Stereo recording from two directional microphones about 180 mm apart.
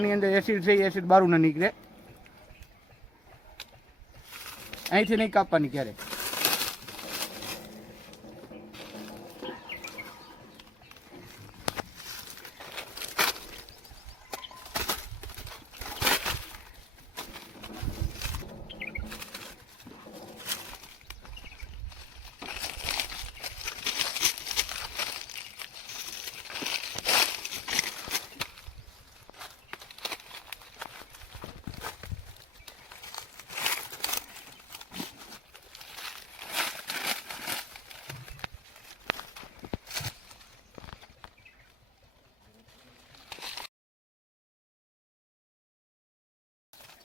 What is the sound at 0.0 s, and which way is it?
Speech, 15° left (ahead or behind).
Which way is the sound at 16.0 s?
5° right (ahead or behind).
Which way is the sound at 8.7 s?
Centre (ahead or behind).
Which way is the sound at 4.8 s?
5° left (ahead or behind).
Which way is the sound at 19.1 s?
5° left (ahead or behind).